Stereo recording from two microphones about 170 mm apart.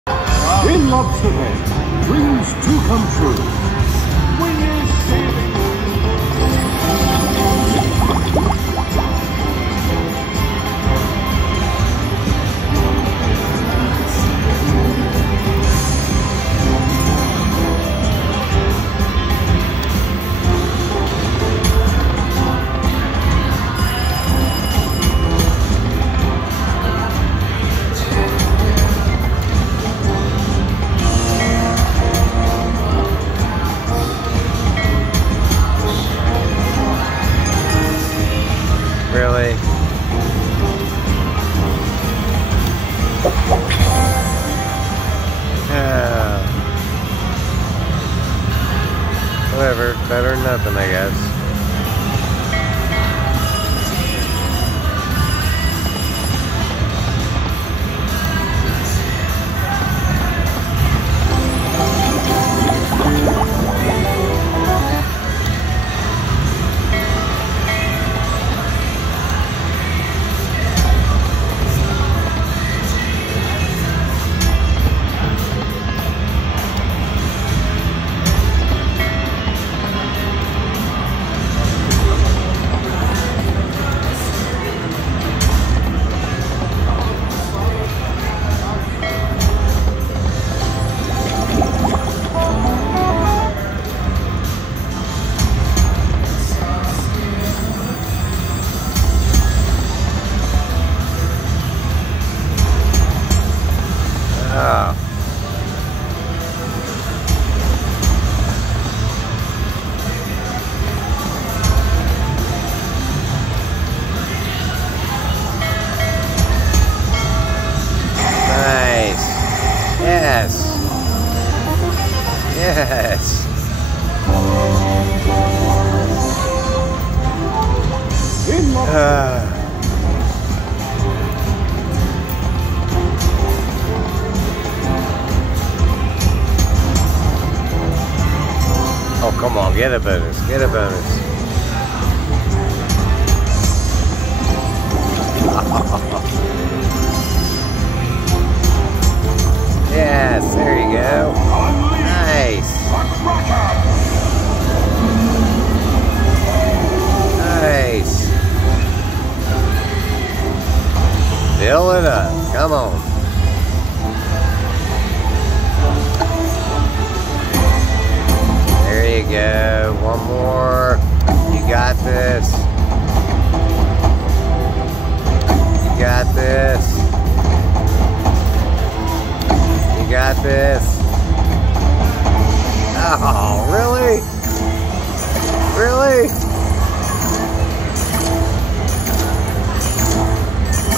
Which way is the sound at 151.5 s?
15° right (ahead or behind).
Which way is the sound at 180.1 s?
10° left (ahead or behind).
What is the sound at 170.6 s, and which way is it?
Vehicle, 5° left (ahead or behind).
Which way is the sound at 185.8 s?
5° left (ahead or behind).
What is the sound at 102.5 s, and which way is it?
Music, 15° right (ahead or behind).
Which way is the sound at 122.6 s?
10° left (ahead or behind).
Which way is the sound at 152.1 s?
5° left (ahead or behind).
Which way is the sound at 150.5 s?
5° left (ahead or behind).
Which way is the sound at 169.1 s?
10° left (ahead or behind).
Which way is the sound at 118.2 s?
15° right (ahead or behind).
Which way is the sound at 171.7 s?
10° left (ahead or behind).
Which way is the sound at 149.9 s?
5° left (ahead or behind).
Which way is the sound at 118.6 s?
5° left (ahead or behind).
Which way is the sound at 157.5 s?
5° left (ahead or behind).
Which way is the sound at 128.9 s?
5° left (ahead or behind).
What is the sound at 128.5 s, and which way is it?
Music, 15° right (ahead or behind).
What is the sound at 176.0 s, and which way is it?
Speech, 5° left (ahead or behind).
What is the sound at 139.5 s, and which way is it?
Speech, 5° left (ahead or behind).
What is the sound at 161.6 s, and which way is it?
Music, 10° left (ahead or behind).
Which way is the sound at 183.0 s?
5° left (ahead or behind).